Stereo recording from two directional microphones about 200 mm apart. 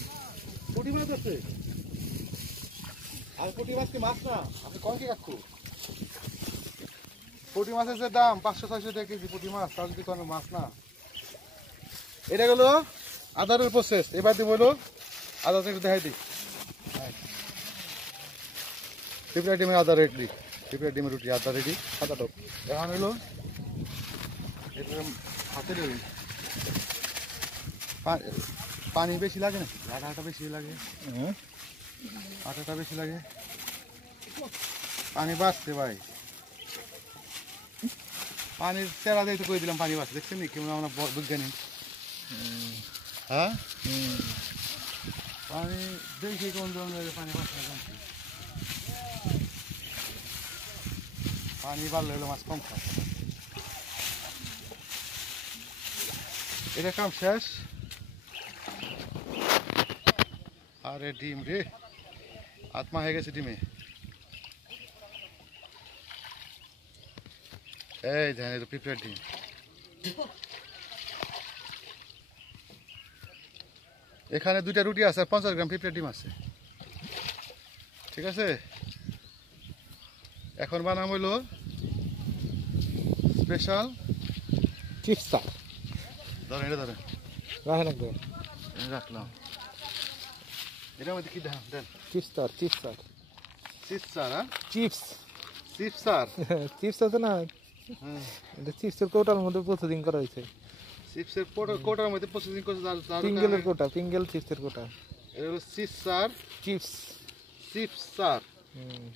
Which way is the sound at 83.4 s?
10° right (ahead or behind).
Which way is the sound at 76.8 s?
35° left (ahead or behind).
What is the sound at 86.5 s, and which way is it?
Speech, 5° right (ahead or behind).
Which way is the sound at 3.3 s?
40° right (ahead or behind).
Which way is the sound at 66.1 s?
40° left (ahead or behind).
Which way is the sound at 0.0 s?
50° right (ahead or behind).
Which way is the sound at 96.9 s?
20° right (ahead or behind).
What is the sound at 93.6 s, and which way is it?
Speech, 5° right (ahead or behind).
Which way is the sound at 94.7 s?
20° right (ahead or behind).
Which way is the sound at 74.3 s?
20° right (ahead or behind).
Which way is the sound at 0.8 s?
50° right (ahead or behind).